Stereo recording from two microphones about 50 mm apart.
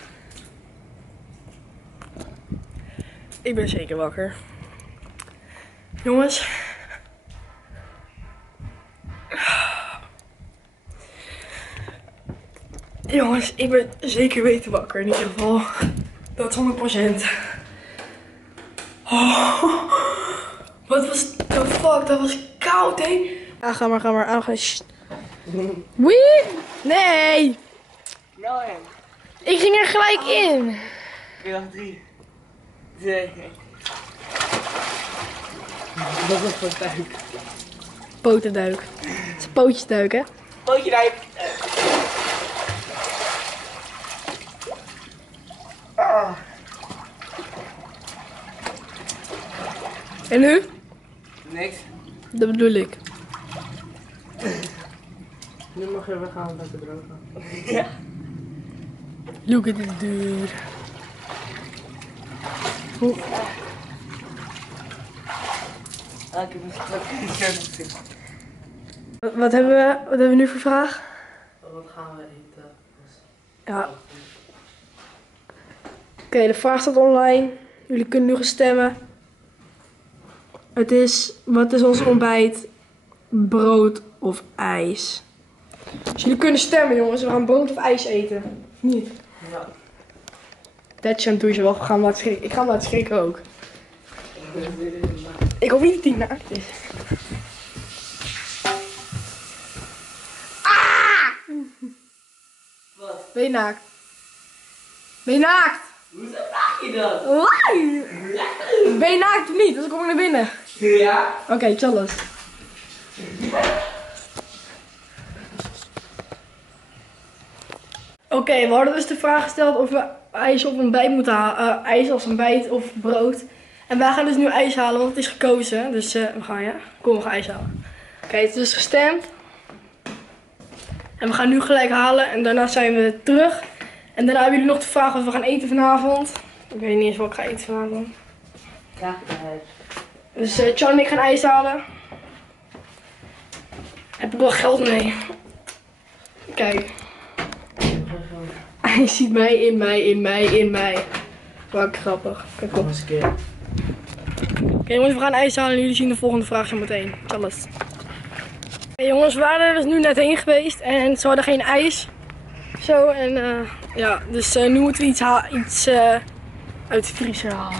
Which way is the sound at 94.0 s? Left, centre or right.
Centre.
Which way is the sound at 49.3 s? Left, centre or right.
Centre.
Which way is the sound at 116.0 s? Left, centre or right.
Centre.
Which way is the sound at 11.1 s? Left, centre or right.
Centre.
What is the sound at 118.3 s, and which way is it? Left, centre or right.
A woman's voice, centre.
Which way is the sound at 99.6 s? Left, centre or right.
Centre.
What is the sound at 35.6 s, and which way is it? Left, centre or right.
Water, centre.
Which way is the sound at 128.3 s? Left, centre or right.
Right.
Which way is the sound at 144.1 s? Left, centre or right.
Centre.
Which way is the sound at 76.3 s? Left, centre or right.
Centre.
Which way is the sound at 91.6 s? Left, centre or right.
Left.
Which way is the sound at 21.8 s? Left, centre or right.
Centre.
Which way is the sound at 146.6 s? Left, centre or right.
Left.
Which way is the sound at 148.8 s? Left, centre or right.
Left.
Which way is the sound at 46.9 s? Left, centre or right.
Centre.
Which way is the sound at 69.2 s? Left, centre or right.
Centre.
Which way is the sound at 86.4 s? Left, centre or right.
Centre.